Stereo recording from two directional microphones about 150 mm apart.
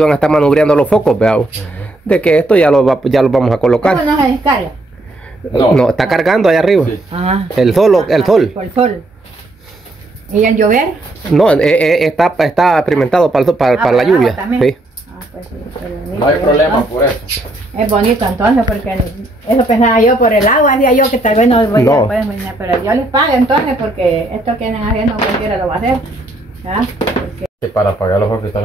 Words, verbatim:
van a estar manubreando los focos, veamos, uh-huh. de que esto ya lo, va, ya lo vamos a colocar. No, no se descarga. No, no está cargando allá arriba. Sí. Ah, el sol, el sol. El sol. ¿Y el llover? No, eh, eh, está, está experimentado para, para, ah, para la lluvia. Sí. Ah, pues, sí, no hay problema ¿no? por eso. Es bonito entonces, porque eso pensaba yo por el agua, decía yo que tal vez no voy no. a poder venir, pero yo les pago entonces porque esto que vienen haciendo cualquiera lo va a hacer. ¿Ya? Porque... para pagar los focos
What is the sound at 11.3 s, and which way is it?
Speech, 5° left (ahead or behind).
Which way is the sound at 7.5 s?
Centre (ahead or behind).